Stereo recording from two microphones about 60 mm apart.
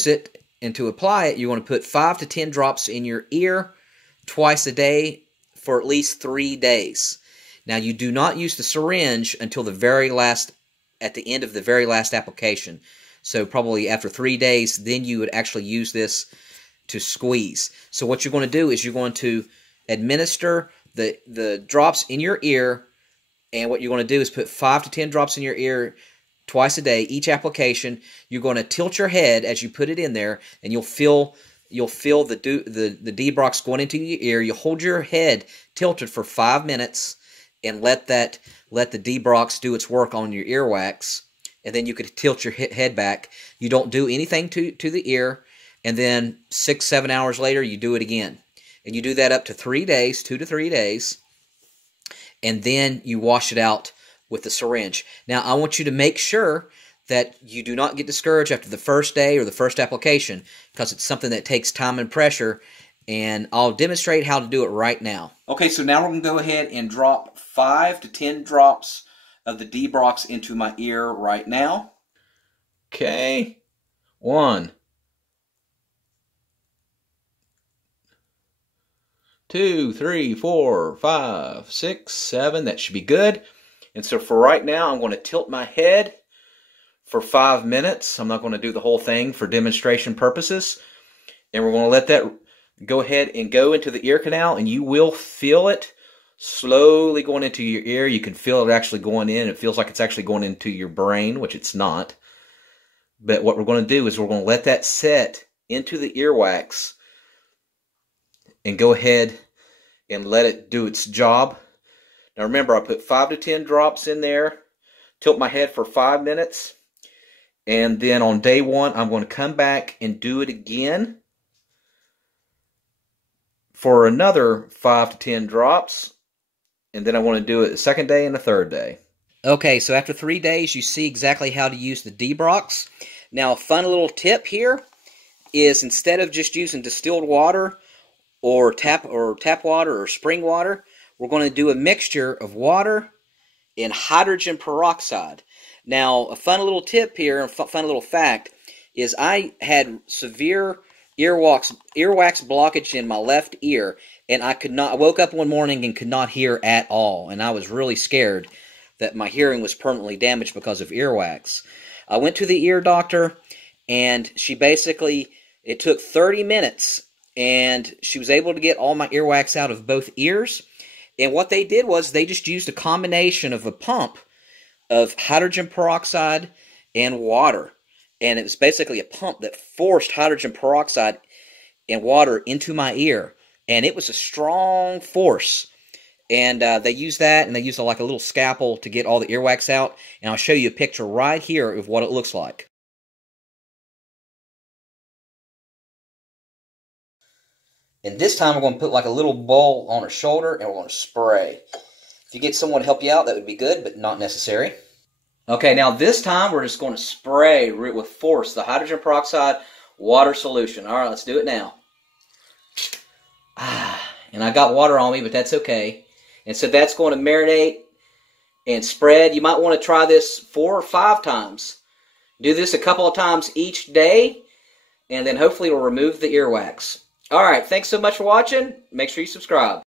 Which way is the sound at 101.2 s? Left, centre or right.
Left.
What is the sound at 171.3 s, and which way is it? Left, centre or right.
Speech, right.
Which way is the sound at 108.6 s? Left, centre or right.
Left.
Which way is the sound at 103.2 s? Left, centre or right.
Left.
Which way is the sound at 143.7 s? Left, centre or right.
Centre.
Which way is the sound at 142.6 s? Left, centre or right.
Right.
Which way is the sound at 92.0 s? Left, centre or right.
Left.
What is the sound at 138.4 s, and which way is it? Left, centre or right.
Speech, right.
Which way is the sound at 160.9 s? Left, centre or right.
Right.